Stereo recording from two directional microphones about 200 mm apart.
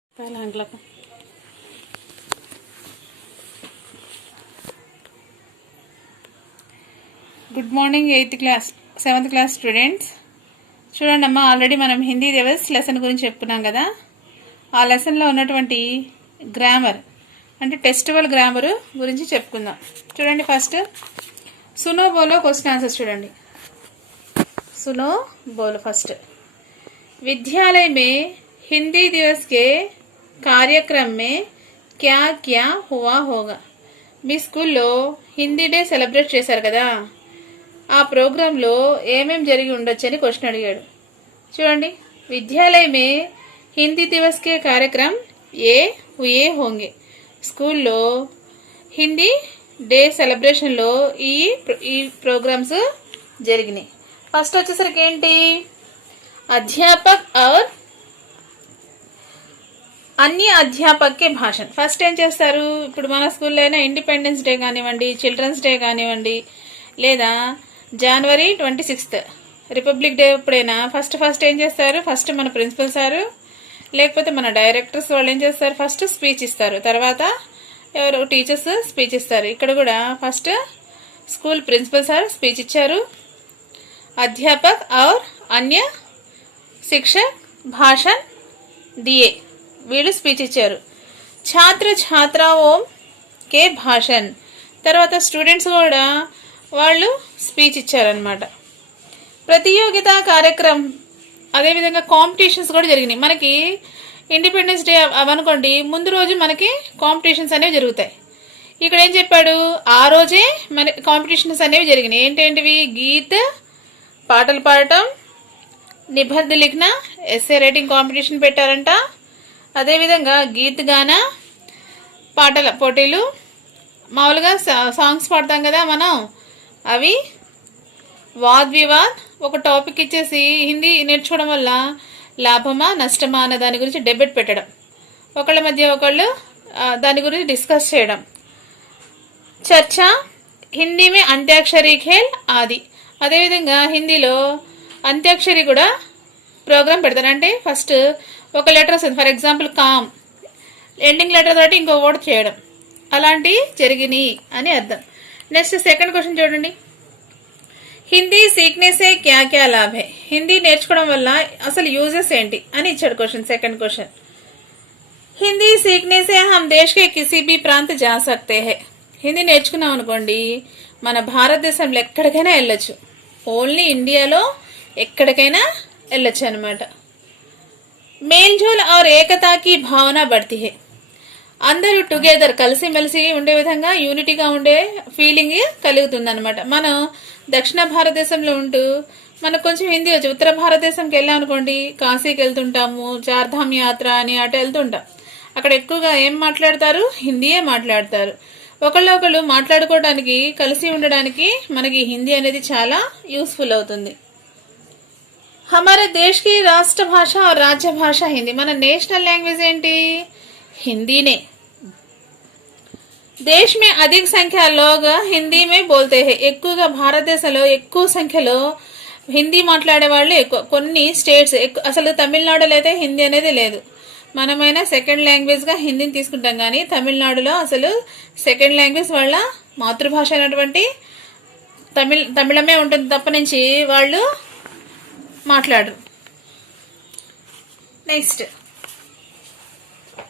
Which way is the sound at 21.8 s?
45° left (ahead or behind).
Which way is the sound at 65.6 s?
40° left (ahead or behind).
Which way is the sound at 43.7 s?
45° left (ahead or behind).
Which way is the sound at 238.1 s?
45° left (ahead or behind).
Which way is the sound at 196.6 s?
30° left (ahead or behind).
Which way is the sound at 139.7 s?
40° left (ahead or behind).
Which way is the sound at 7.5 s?
45° left (ahead or behind).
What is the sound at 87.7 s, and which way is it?
A woman's voice, 40° left (ahead or behind).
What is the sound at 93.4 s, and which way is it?
A woman's voice, 40° left (ahead or behind).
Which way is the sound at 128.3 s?
40° left (ahead or behind).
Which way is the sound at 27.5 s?
45° left (ahead or behind).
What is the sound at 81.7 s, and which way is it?
A woman's voice, 35° left (ahead or behind).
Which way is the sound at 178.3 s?
35° left (ahead or behind).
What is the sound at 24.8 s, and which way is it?
A woman's voice, 40° left (ahead or behind).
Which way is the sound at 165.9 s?
35° left (ahead or behind).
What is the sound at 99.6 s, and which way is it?
A woman's voice, 40° left (ahead or behind).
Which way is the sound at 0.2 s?
45° left (ahead or behind).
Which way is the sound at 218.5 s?
30° left (ahead or behind).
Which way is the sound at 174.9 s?
30° left (ahead or behind).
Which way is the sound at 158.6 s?
40° left (ahead or behind).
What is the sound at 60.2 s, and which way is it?
A woman's voice, 45° left (ahead or behind).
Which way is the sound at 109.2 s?
35° left (ahead or behind).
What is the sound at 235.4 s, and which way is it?
A woman's voice, 40° left (ahead or behind).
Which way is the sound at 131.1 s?
30° left (ahead or behind).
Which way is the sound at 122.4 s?
35° left (ahead or behind).